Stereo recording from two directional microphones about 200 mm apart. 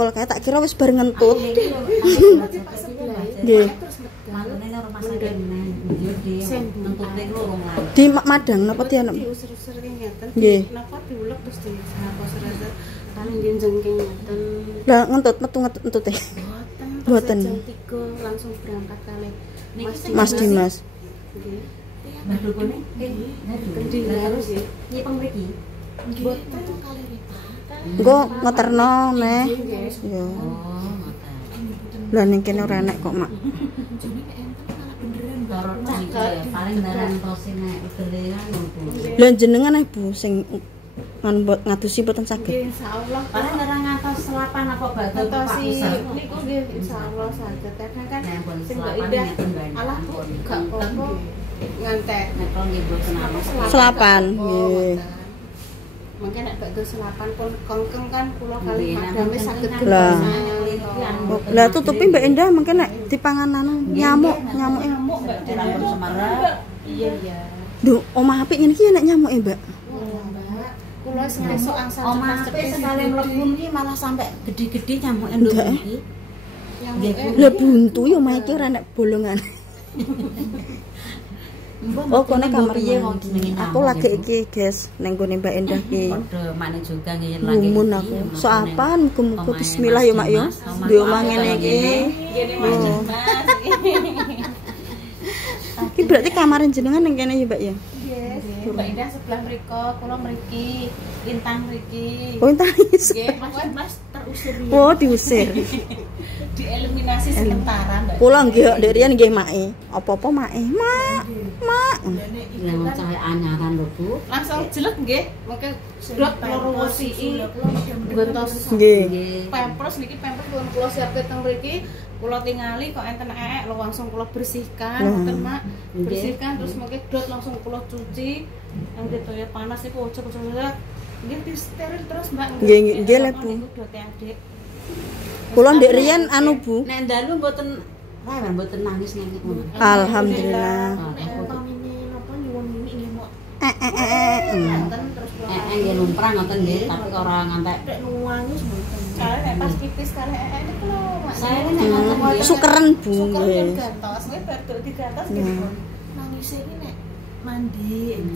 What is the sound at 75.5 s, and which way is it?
A woman's voice, 20° left (ahead or behind).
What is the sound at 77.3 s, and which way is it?
A woman's voice, 25° left (ahead or behind).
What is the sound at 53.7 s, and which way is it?
A woman's voice, 25° left (ahead or behind).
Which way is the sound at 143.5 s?
20° left (ahead or behind).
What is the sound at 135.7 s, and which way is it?
A woman's voice, 20° left (ahead or behind).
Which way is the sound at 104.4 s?
10° left (ahead or behind).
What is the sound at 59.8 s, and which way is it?
A woman's voice, 20° left (ahead or behind).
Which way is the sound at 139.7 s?
20° left (ahead or behind).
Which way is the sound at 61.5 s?
10° left (ahead or behind).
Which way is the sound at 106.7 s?
20° left (ahead or behind).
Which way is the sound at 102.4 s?
15° left (ahead or behind).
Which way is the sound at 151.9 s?
20° left (ahead or behind).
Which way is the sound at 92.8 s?
40° left (ahead or behind).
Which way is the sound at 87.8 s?
20° left (ahead or behind).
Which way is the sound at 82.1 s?
20° left (ahead or behind).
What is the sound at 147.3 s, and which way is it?
A woman's voice, 25° left (ahead or behind).